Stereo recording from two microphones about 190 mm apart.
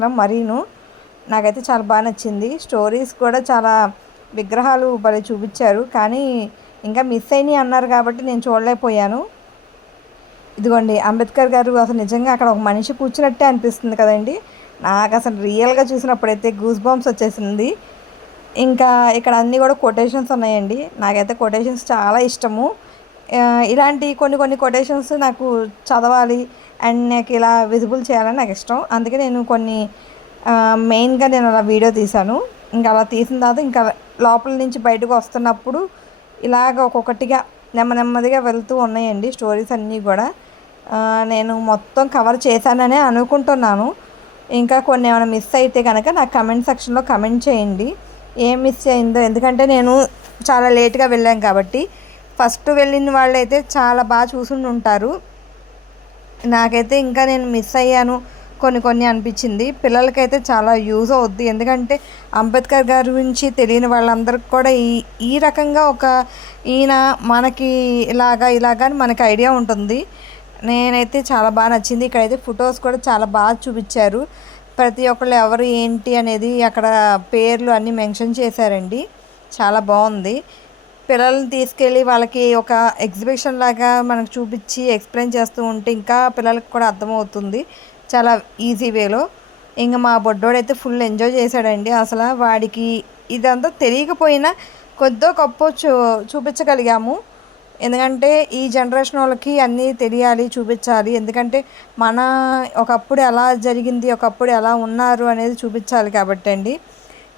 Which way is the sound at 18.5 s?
25° left (ahead or behind).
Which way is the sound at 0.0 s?
20° left (ahead or behind).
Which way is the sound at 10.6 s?
20° left (ahead or behind).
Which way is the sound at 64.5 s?
20° left (ahead or behind).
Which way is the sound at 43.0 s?
20° left (ahead or behind).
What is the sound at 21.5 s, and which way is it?
A woman's voice, 25° left (ahead or behind).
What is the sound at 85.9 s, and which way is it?
A woman's voice, 15° left (ahead or behind).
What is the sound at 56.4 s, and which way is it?
A woman's voice, 15° left (ahead or behind).